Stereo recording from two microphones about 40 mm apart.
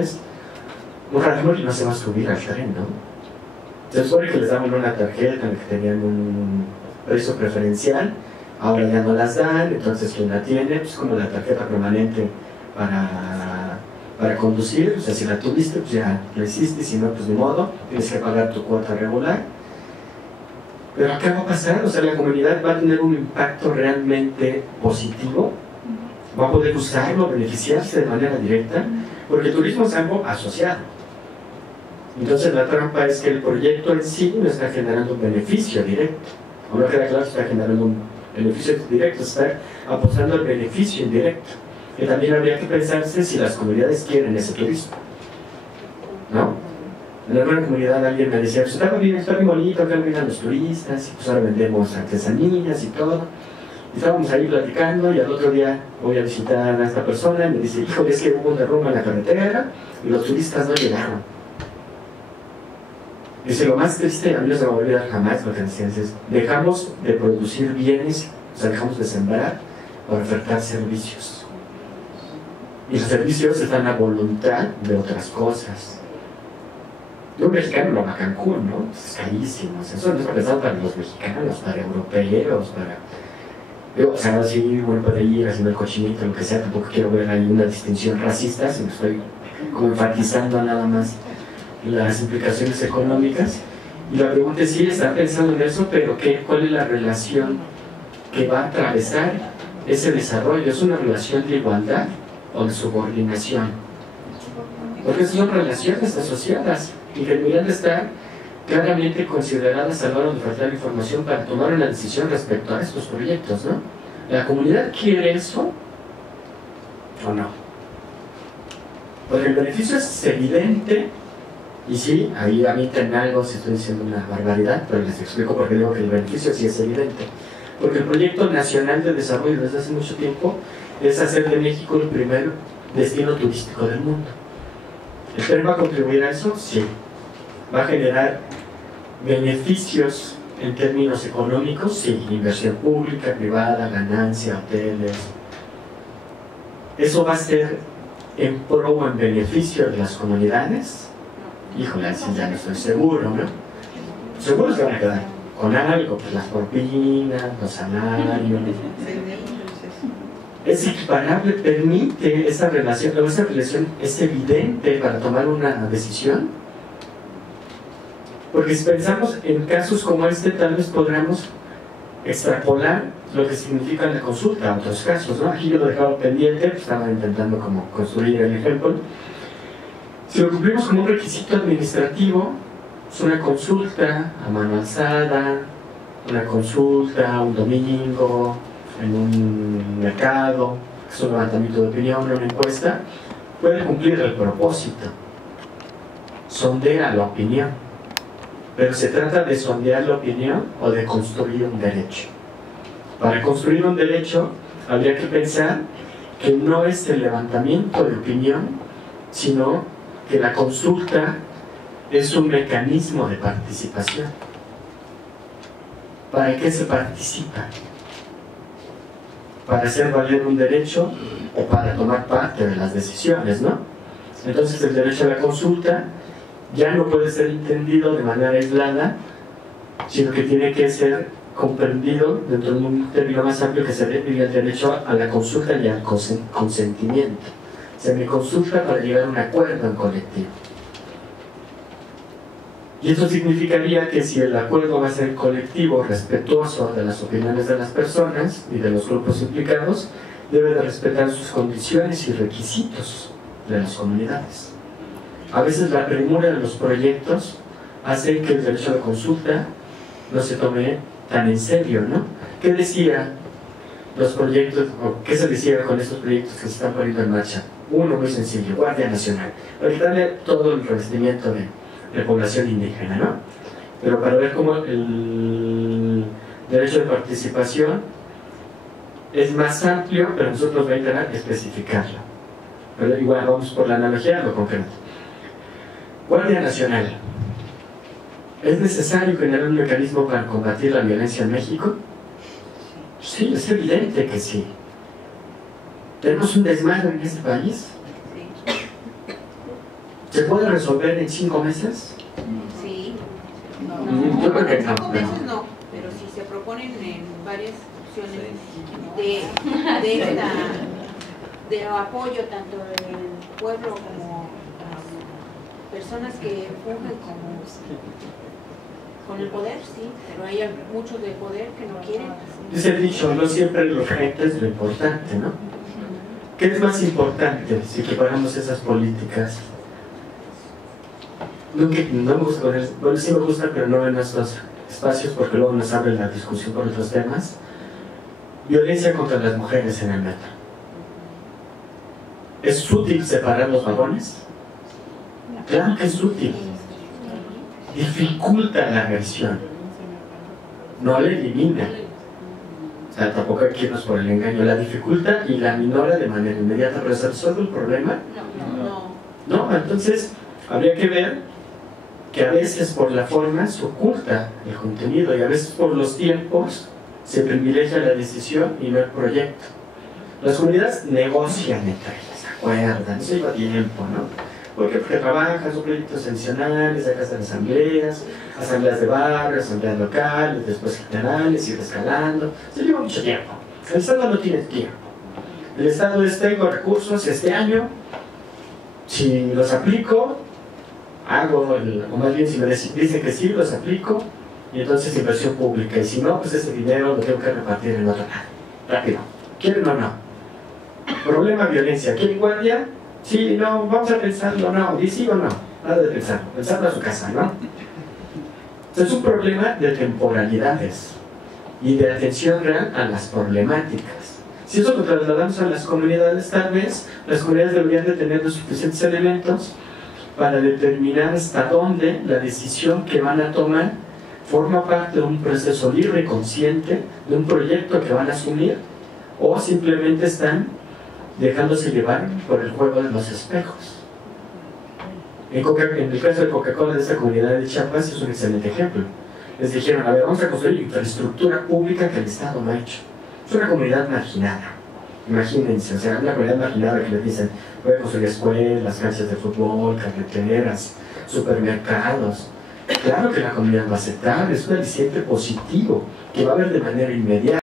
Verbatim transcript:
Nunca dijimos que no hacemos cubrir al tren, ¿no? Se supone que les daban una tarjeta en la que tenían un precio preferencial, ahora ya no las dan, entonces quien la tiene, pues como la tarjeta permanente para, para conducir, o sea, si la tuviste, pues ya lo hiciste, si no, pues de modo, tienes que pagar tu cuota regular. Pero ¿qué va a pasar? O sea, la comunidad va a tener un impacto realmente positivo, va a poder usarlo, beneficiarse de manera directa, porque el turismo es algo asociado. Entonces la trampa es que el proyecto en sí no está generando un beneficio directo. O no queda claro que está generando un beneficio directo, está apostando al beneficio indirecto. Que también habría que pensarse si las comunidades quieren ese turismo, ¿no? En alguna comunidad alguien me decía, pues está bien, está bien bonito, acá vienen los turistas, y pues ahora vendemos artesanías y todo. Y estábamos ahí platicando y al otro día voy a visitar a esta persona y me dice, hijo, es que hubo un derrumbe en la carretera y los turistas no llegaron. Dice, lo más triste, a mí no se me va a olvidar jamás lo que decían es, dejamos de producir bienes, o sea, dejamos de sembrar para ofertar servicios. Y los servicios están a voluntad de otras cosas. Y un mexicano lo va a Cancún, ¿no? Es carísimo. O sea, eso no es pensado para los mexicanos, para europeos, para... Yo, o sea, sí, bueno, puede ir haciendo el cochinito, lo que sea, tampoco quiero ver ahí una distinción racista, sino estoy como enfatizando nada más las implicaciones económicas. Y la pregunta es, sí, está pensando en eso, pero ¿qué, ¿cuál es la relación que va a atravesar ese desarrollo? ¿Es una relación de igualdad o de subordinación? Porque esas son relaciones asociadas y que deberían de estar claramente consideradas a la hora de ofertar información para tomar una decisión respecto a estos proyectos, ¿no? ¿La comunidad quiere eso o no? Porque el beneficio es evidente. Y sí, ahí a mí ten algo si estoy diciendo una barbaridad, pero les explico por qué digo que el beneficio sí es evidente. Porque el proyecto nacional de desarrollo desde hace mucho tiempo es hacer de México el primer destino turístico del mundo. ¿El tren va a contribuir a eso? Sí. ¿Va a generar beneficios en términos económicos? Sí. Inversión pública, privada, ganancia, hoteles. ¿Eso va a ser en pro o en beneficio de las comunidades? Híjole, así ya no estoy seguro, ¿no? Seguro se van a quedar con algo, pues las propinas, los salarios. Es equiparable, permite esa relación, pero esa relación es evidente para tomar una decisión. Porque si pensamos en casos como este, tal vez podamos extrapolar lo que significa la consulta a otros casos, ¿no? Aquí yo lo dejaba pendiente, pues estaba intentando como construir el ejemplo. Si lo cumplimos como un requisito administrativo, es una consulta a mano alzada, una consulta un domingo, en un mercado, es un levantamiento de opinión, una encuesta, puede cumplir el propósito, sondea la opinión, pero se trata de sondear la opinión o de construir un derecho. Para construir un derecho habría que pensar que no es el levantamiento de opinión, sino que la consulta es un mecanismo de participación. ¿Para qué se participa? ¿Para hacer valer un derecho o para tomar parte de las decisiones, no? Entonces el derecho a la consulta ya no puede ser entendido de manera aislada, sino que tiene que ser comprendido dentro de un término más amplio que se refiere al derecho a la consulta y al consentimiento. Se me consulta para llegar a un acuerdo en colectivo. Y esto significaría que si el acuerdo va a ser colectivo, respetuoso de las opiniones de las personas y de los grupos implicados, debe de respetar sus condiciones y requisitos de las comunidades. A veces la premura de los proyectos hace que el derecho de consulta no se tome tan en serio, ¿no? ¿Qué decía los proyectos, o qué se decía con estos proyectos que se están poniendo en marcha? Uno muy sencillo, Guardia Nacional, para quitarle todo el revestimiento de, de población indígena, ¿no? Pero para ver cómo el derecho de participación es más amplio, pero nosotros vamos a intentar especificarlo. Pero igual vamos por la analogía a lo concreto. Guardia Nacional. ¿Es necesario generar un mecanismo para combatir la violencia en México? Sí, es evidente que sí. ¿Tenemos un desmadre en este país? ¿Se puede resolver en cinco meses? Sí. No, Yo creo que en cinco meses no, pero si se proponen en varias opciones de, de, esta, de apoyo tanto del pueblo como a personas que fungen como con el poder, sí, pero hay muchos de poder que no quieren. Dice el dicho, no siempre lo urgente es lo importante, ¿no? ¿Qué es más importante si preparamos esas políticas? No, que, no me gusta poner, bueno, sí me gusta, pero no en estos espacios porque luego nos abre la discusión por otros temas. Violencia contra las mujeres en el metro. ¿Es útil separar los vagones? Claro que es útil. Dificulta la agresión, no la elimina. O sea, tampoco hay que irnos por el engaño, la dificulta y la minora de manera inmediata, pero ¿se resuelve el problema? No, no. No, entonces habría que ver que a veces por la forma se oculta el contenido y a veces por los tiempos se privilegia la decisión y no el proyecto. Las comunidades negocian entre ellas, ¿se acuerdan? Eso lleva tiempo, ¿no? ¿Por qué? Porque trabajan, son proyectos adicionales, acá están asambleas, asambleas de barrio, asambleas locales, después generales, ir escalando. Se lleva mucho tiempo. El Estado no tiene tiempo. El Estado es, tengo recursos este año, si los aplico, hago, el, o más bien si me dicen que sí, los aplico, y entonces inversión pública. Y si no, pues ese dinero lo tengo que repartir en otro lado. Rápido. ¿Quieren o no? Problema, violencia. ¿Quieren guardia? Sí, no, vamos a pensarlo, no, di sí o no, nada de pensarlo, pensarlo a su casa, ¿no? Entonces es un problema de temporalidades y de atención real a las problemáticas. Si eso lo trasladamos a las comunidades, tal vez las comunidades deberían de tener los suficientes elementos para determinar hasta dónde la decisión que van a tomar forma parte de un proceso libre y consciente, de un proyecto que van a asumir, o simplemente están dejándose llevar por el juego de los espejos. En, Coca en el caso de Coca-Cola de esta comunidad de Chiapas es un excelente ejemplo. Les dijeron, a ver, vamos a construir infraestructura pública que el Estado no ha hecho. Es una comunidad marginada. Imagínense, o sea, una comunidad marginada que les dicen, voy a construir escuelas, canchas de fútbol, carreteras, supermercados. Claro que la comunidad va a aceptar, es un aliciente positivo que va a haber de manera inmediata.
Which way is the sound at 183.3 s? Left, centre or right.
Centre.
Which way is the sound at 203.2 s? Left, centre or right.
Centre.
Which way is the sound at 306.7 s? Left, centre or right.
Centre.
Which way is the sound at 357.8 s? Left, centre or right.
Centre.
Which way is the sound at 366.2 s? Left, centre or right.
Centre.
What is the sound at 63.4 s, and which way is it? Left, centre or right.
A man's voice, centre.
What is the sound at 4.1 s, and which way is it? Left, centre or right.
Speech, centre.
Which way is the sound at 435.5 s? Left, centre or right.
Centre.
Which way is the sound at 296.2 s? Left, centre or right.
Centre.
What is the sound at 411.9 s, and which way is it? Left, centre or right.
A man's voice, centre.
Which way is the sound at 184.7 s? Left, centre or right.
Centre.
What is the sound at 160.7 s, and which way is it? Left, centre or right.
A man's voice, centre.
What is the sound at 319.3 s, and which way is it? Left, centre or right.
A woman's voice, centre.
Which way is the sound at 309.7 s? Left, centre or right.
Centre.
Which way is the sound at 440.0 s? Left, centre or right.
Centre.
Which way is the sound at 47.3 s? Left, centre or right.
Centre.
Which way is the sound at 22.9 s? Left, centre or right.
Centre.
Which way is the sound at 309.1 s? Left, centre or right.
Centre.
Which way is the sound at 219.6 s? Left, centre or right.
Centre.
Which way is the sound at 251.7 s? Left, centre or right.
Centre.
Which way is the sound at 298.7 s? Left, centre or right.
Centre.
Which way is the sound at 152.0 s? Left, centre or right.
Centre.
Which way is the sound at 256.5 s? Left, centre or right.
Centre.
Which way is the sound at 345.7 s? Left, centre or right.
Centre.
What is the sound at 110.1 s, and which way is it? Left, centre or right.
Speech, centre.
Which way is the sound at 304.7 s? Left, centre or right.
Centre.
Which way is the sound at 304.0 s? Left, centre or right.
Centre.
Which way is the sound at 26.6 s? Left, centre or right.
Centre.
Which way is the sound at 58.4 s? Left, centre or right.
Centre.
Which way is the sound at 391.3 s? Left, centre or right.
Centre.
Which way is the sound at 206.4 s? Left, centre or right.
Centre.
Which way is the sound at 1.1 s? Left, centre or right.
Centre.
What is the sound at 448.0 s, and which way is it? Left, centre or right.
A man's voice, centre.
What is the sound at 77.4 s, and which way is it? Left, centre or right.
A man's voice, centre.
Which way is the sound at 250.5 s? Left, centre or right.
Centre.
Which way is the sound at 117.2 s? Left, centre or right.
Centre.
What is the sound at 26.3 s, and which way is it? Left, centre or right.
A man's voice, right.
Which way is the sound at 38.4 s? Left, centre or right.
Centre.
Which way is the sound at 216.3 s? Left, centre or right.
Centre.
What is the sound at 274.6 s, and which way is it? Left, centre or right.
A man's voice, centre.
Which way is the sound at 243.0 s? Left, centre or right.
Centre.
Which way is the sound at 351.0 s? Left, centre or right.
Centre.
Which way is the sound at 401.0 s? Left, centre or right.
Centre.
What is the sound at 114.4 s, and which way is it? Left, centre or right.
A man's voice, centre.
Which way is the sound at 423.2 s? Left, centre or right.
Centre.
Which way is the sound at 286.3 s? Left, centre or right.
Centre.